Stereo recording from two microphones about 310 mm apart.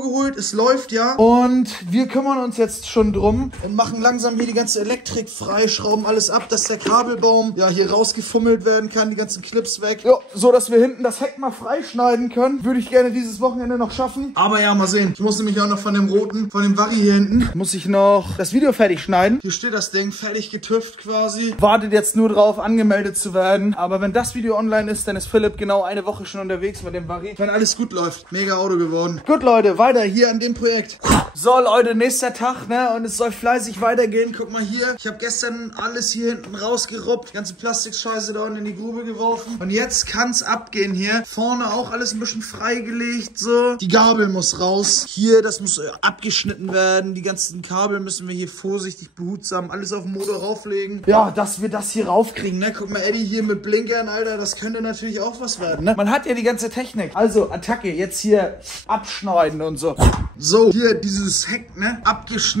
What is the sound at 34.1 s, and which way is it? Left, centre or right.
A man's voice, right.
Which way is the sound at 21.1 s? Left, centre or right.
Centre.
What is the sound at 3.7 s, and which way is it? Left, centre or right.
Speech, centre.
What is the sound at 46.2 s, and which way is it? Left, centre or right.
Mantra, centre.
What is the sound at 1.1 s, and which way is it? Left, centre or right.
A man's voice, centre.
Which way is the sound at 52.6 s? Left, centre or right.
Centre.